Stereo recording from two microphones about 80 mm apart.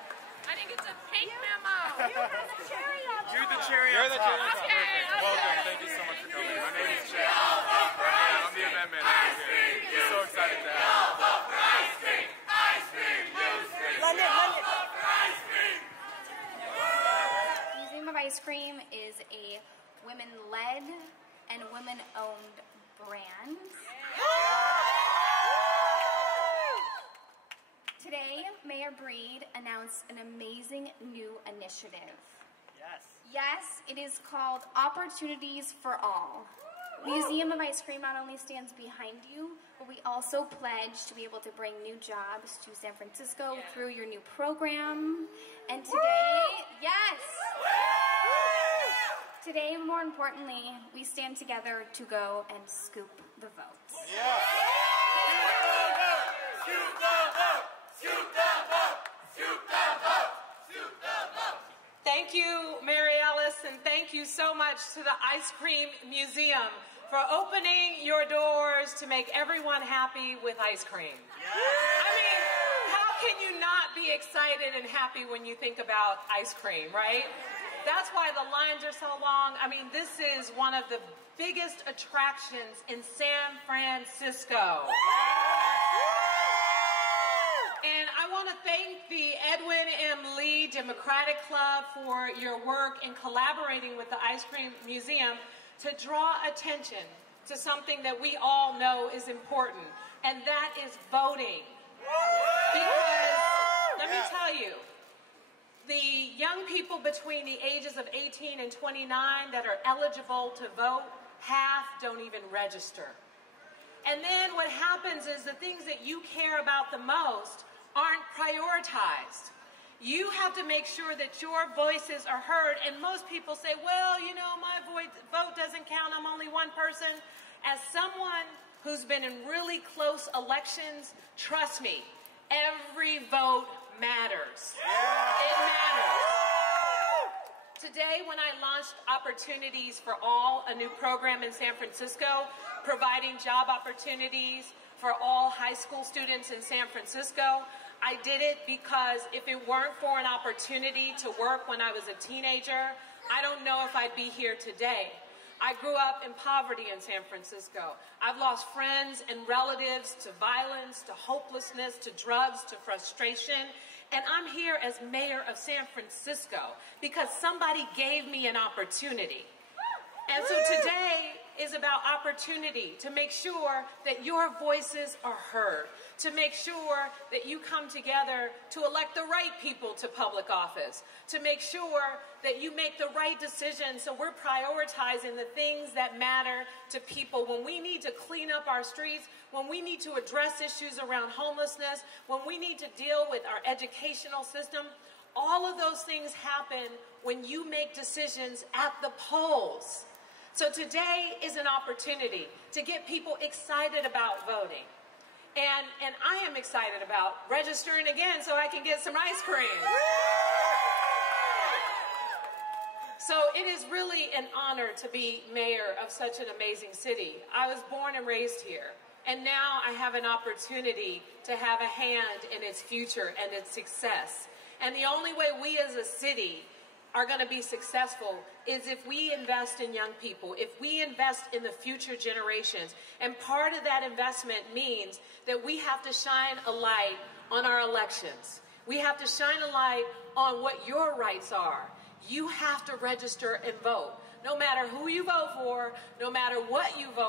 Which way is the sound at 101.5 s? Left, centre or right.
Left.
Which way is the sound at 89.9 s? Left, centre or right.
Right.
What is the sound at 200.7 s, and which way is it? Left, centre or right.
A woman's voice, left.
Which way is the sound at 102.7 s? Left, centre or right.
Right.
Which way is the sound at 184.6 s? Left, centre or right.
Left.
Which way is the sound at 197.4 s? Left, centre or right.
Left.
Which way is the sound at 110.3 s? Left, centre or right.
Right.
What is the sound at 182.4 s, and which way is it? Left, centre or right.
A woman's voice, right.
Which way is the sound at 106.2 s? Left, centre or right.
Right.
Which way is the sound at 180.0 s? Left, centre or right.
Right.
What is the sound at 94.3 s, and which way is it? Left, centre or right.
A woman's voice, left.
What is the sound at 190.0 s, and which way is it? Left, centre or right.
A woman's voice, left.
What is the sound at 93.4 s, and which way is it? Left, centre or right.
A woman's voice, right.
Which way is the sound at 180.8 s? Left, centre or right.
Left.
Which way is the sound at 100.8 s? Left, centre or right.
Right.